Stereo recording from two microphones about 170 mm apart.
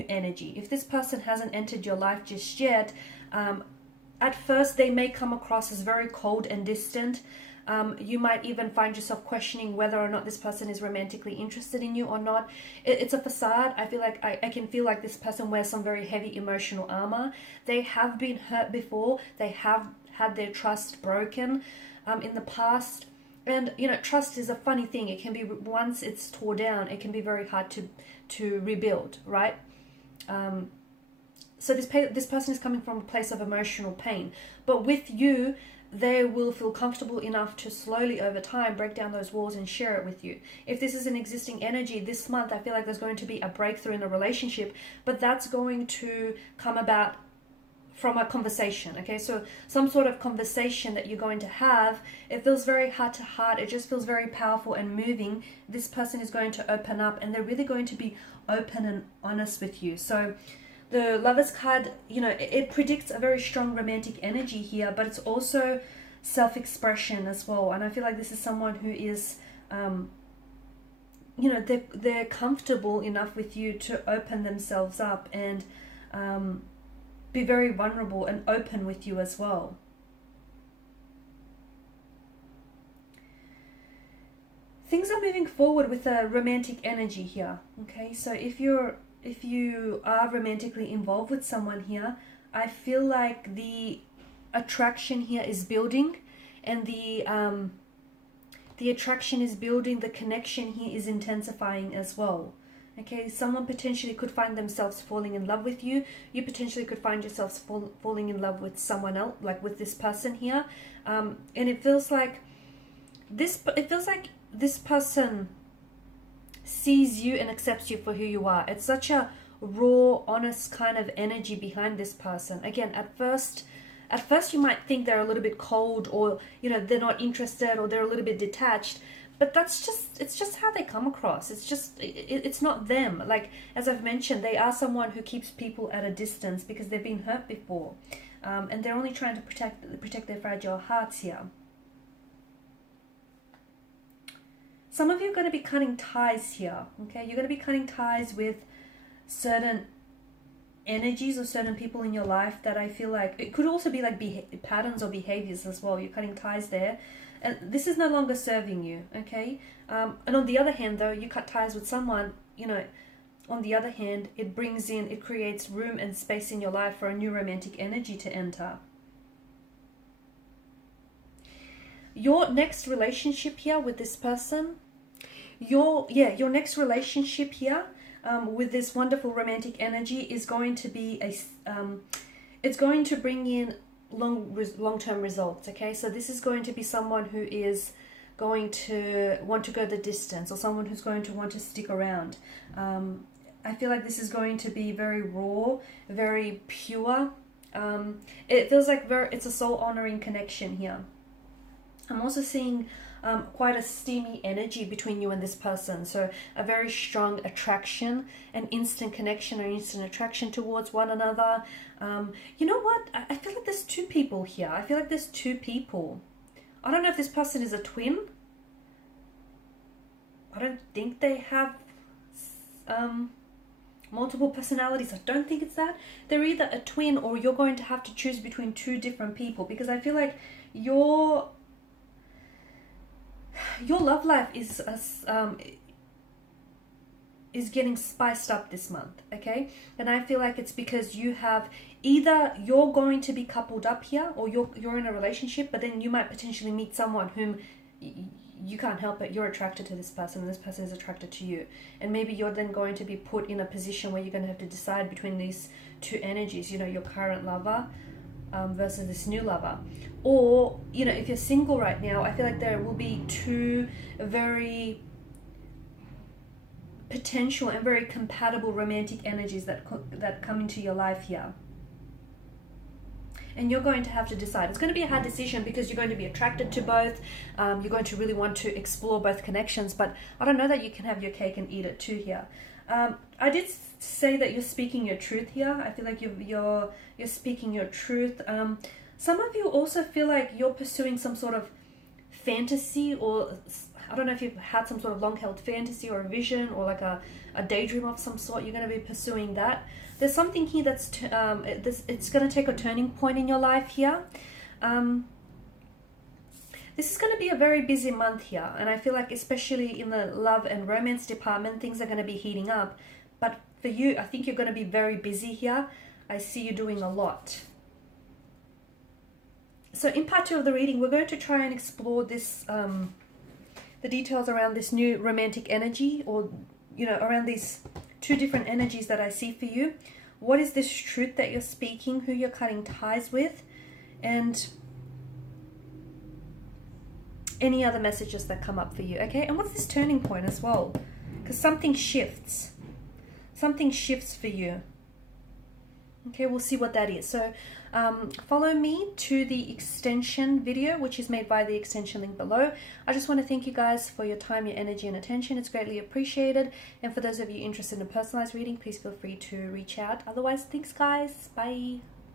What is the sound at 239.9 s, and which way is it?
Speech, 45° left (ahead or behind).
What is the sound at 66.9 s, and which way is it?
A woman's voice, 50° left (ahead or behind).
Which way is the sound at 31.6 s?
45° left (ahead or behind).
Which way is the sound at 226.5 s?
40° left (ahead or behind).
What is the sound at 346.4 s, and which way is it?
A woman's voice, 45° left (ahead or behind).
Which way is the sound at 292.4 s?
40° left (ahead or behind).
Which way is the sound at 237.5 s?
45° left (ahead or behind).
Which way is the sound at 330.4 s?
50° left (ahead or behind).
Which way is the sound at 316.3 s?
45° left (ahead or behind).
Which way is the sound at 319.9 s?
40° left (ahead or behind).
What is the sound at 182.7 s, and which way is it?
Speech, 45° left (ahead or behind).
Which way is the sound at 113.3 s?
40° left (ahead or behind).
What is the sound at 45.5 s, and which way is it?
A woman's voice, 45° left (ahead or behind).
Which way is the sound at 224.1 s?
45° left (ahead or behind).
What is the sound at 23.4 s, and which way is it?
A woman's voice, 45° left (ahead or behind).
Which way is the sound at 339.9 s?
55° left (ahead or behind).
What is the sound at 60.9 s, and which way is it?
A woman's voice, 35° left (ahead or behind).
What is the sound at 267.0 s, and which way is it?
A woman's voice, 45° left (ahead or behind).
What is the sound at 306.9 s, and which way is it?
A woman's voice, 45° left (ahead or behind).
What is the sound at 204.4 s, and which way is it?
Speech, 40° left (ahead or behind).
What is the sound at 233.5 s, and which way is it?
Speech, 45° left (ahead or behind).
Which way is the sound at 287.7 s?
45° left (ahead or behind).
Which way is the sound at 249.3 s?
45° left (ahead or behind).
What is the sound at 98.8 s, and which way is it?
A woman's voice, 45° left (ahead or behind).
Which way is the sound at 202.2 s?
45° left (ahead or behind).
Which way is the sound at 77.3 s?
45° left (ahead or behind).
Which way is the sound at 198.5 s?
40° left (ahead or behind).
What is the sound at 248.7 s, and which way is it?
Speech, 45° left (ahead or behind).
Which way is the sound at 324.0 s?
40° left (ahead or behind).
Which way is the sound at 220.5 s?
40° left (ahead or behind).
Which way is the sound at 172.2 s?
45° left (ahead or behind).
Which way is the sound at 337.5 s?
45° left (ahead or behind).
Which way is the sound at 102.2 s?
40° left (ahead or behind).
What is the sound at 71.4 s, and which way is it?
Speech, 45° left (ahead or behind).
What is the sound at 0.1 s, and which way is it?
A woman's voice, 50° left (ahead or behind).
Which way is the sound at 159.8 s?
45° left (ahead or behind).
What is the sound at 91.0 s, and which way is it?
A woman's voice, 45° left (ahead or behind).